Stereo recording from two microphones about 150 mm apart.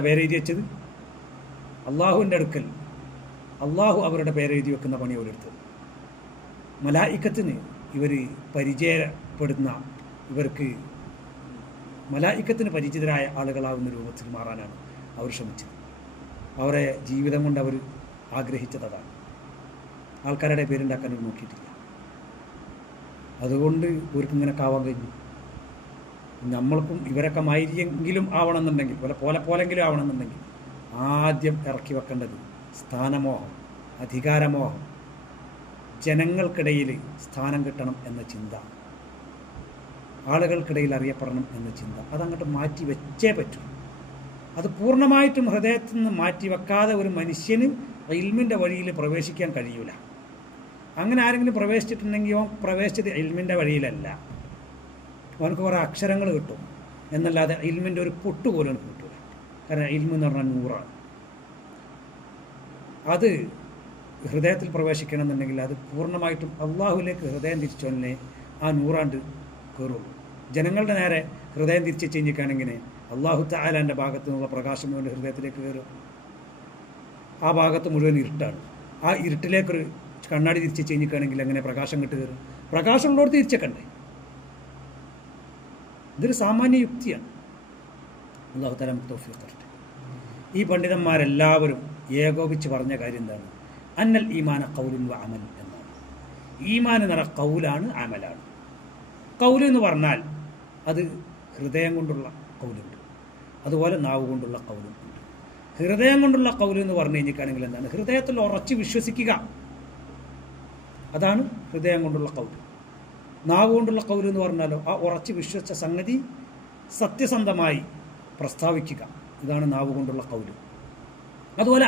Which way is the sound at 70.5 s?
70° left (ahead or behind).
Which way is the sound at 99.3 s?
75° left (ahead or behind).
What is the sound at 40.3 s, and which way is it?
A man's voice, 75° left (ahead or behind).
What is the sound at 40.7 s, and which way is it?
A man's voice, 70° left (ahead or behind).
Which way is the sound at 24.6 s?
70° left (ahead or behind).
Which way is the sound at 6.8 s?
70° left (ahead or behind).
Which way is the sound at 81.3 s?
75° left (ahead or behind).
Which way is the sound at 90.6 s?
70° left (ahead or behind).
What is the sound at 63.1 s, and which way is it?
A man's voice, 80° left.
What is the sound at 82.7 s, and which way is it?
Speech, 90° left.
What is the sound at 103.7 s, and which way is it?
A man's voice, 70° left (ahead or behind).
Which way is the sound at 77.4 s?
75° left (ahead or behind).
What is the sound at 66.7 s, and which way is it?
Speech, 65° left (ahead or behind).